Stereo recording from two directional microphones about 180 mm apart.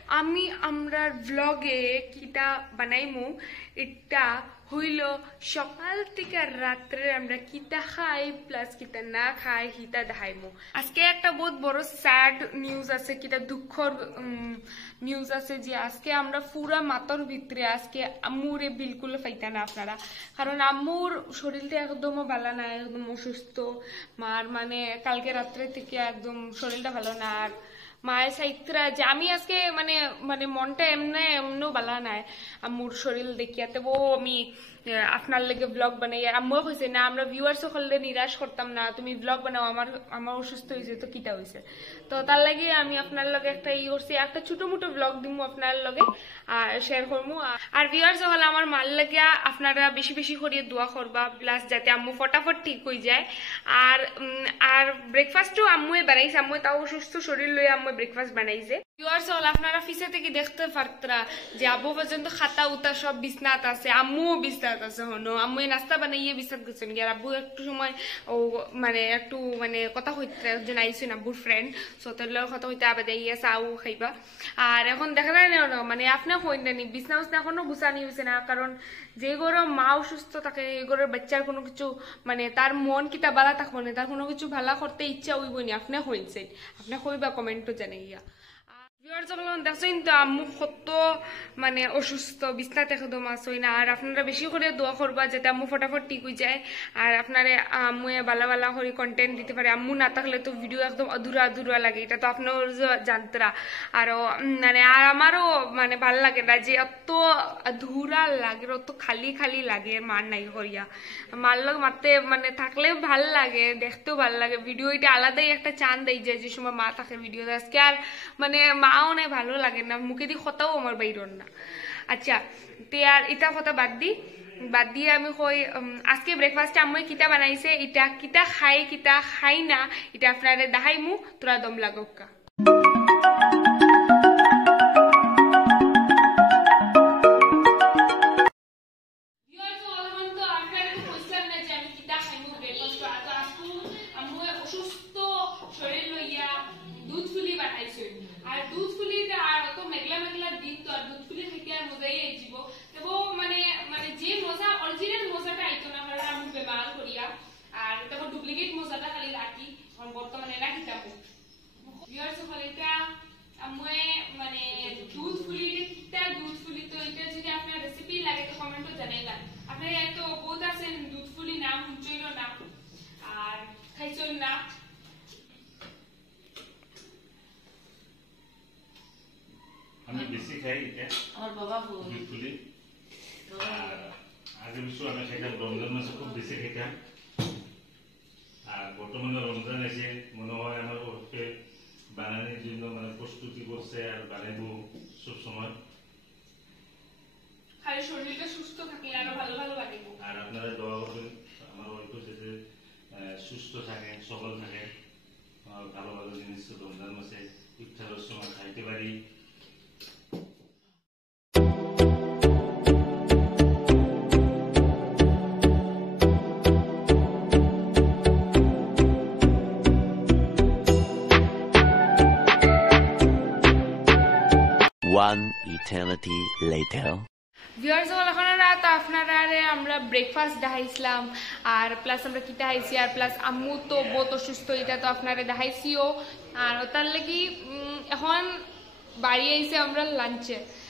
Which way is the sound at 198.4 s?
Centre (ahead or behind).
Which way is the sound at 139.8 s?
Centre (ahead or behind).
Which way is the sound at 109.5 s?
5° right (ahead or behind).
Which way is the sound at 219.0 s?
Centre (ahead or behind).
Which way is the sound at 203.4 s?
15° left (ahead or behind).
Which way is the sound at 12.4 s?
20° left (ahead or behind).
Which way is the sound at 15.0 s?
Centre (ahead or behind).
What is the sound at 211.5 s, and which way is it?
Music, centre (ahead or behind).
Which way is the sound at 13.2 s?
5° right (ahead or behind).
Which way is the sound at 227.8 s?
Centre (ahead or behind).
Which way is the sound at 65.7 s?
Centre (ahead or behind).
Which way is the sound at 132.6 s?
Centre (ahead or behind).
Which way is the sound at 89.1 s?
Centre (ahead or behind).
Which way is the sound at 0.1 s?
Centre (ahead or behind).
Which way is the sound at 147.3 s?
Centre (ahead or behind).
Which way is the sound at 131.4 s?
Centre (ahead or behind).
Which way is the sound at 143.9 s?
Centre (ahead or behind).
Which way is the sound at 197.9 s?
Centre (ahead or behind).